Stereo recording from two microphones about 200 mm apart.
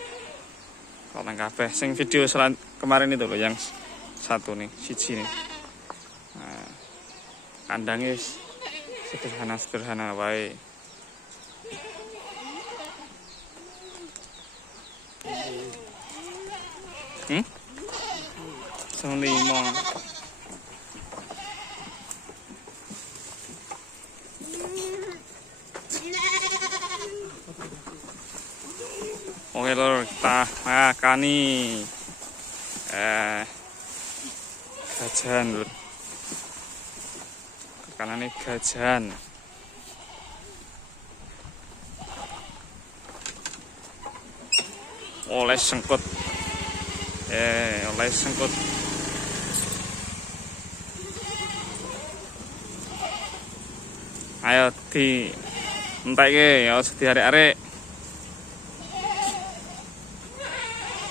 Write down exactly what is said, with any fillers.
Kaleng kabeh. Sing video selan kemarin itu loh yang satu nih, siji nih. Nah, kandangnya sederhana-sederhana wae. Hmm? Sing limo. Oke lor, kita makani eh gajahan lur. Kanane gajahan. Oleh sengkut. Eh, oleh sengkut. Ayo di entek ke, ya di arek-arek.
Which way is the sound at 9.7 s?
5° right (ahead or behind).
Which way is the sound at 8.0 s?
15° right (ahead or behind).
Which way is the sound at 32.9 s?
Centre (ahead or behind).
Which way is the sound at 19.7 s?
30° right (ahead or behind).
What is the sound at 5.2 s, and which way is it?
Speech, 5° left (ahead or behind).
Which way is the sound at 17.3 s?
5° right (ahead or behind).